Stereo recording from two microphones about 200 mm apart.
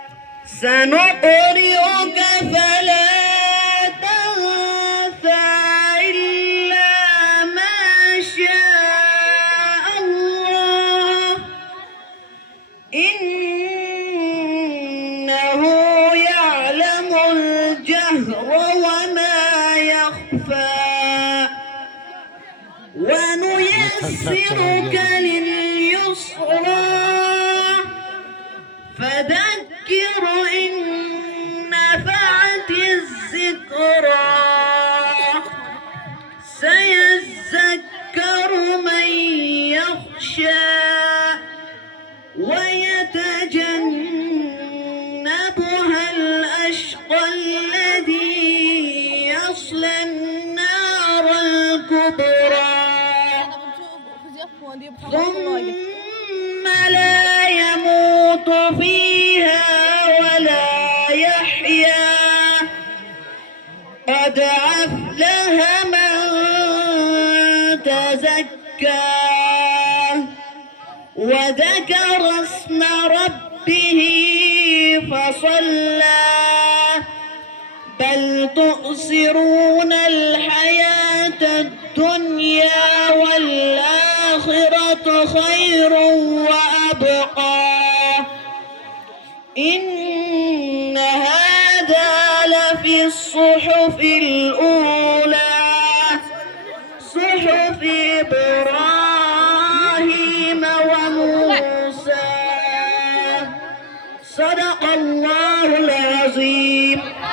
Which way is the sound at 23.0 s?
50° left (ahead or behind).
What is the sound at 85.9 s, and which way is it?
Music, 35° left (ahead or behind).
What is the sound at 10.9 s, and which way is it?
Music, 40° left (ahead or behind).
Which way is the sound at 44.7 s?
65° left (ahead or behind).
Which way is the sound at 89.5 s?
30° left (ahead or behind).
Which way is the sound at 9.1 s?
35° left (ahead or behind).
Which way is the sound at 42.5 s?
60° left (ahead or behind).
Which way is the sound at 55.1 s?
65° left (ahead or behind).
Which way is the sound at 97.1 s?
60° left (ahead or behind).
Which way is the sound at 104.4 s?
60° left (ahead or behind).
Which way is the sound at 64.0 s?
40° left (ahead or behind).